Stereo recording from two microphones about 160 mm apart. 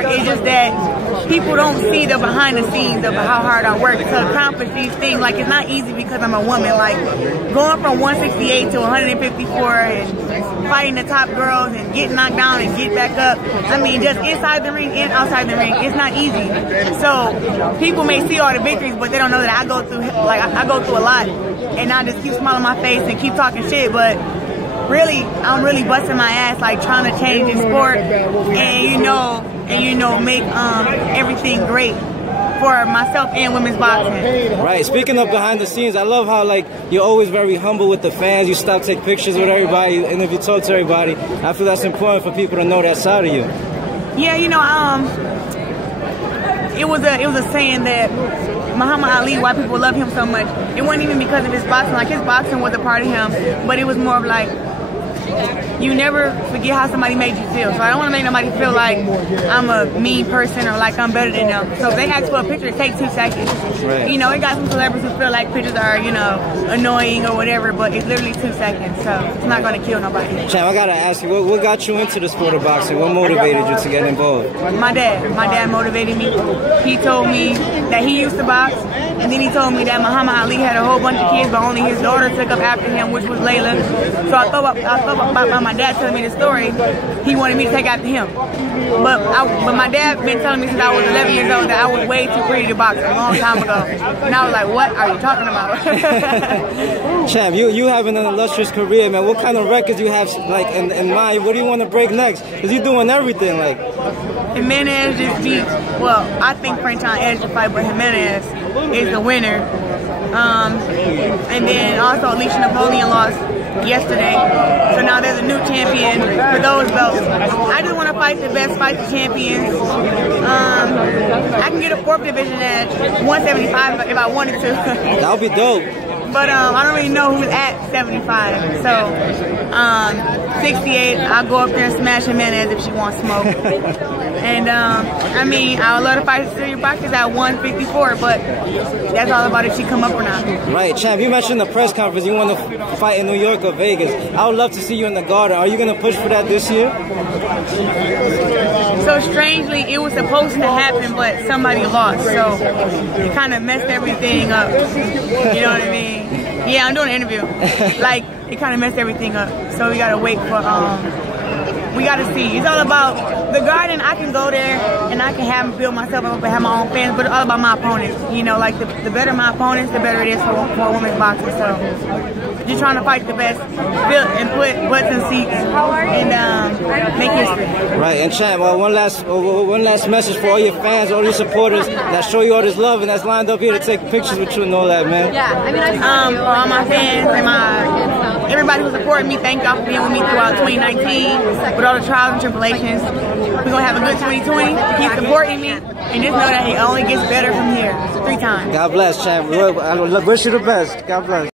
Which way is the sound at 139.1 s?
10° right (ahead or behind).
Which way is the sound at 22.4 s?
15° right (ahead or behind).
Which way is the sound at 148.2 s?
55° left (ahead or behind).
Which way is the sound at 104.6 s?
5° right (ahead or behind).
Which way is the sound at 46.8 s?
10° right (ahead or behind).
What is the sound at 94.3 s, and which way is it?
Speech, 5° right (ahead or behind).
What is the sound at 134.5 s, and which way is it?
Speech, 10° right (ahead or behind).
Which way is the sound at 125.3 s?
50° right (ahead or behind).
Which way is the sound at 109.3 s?
5° right (ahead or behind).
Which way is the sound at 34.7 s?
50° right (ahead or behind).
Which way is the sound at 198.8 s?
40° right (ahead or behind).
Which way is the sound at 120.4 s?
15° right (ahead or behind).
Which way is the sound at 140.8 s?
45° right (ahead or behind).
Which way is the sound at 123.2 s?
10° right (ahead or behind).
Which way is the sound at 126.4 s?
15° right (ahead or behind).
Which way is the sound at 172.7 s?
10° right (ahead or behind).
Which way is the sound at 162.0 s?
10° right (ahead or behind).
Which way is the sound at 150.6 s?
5° right (ahead or behind).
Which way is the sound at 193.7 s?
10° right (ahead or behind).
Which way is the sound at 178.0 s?
40° right (ahead or behind).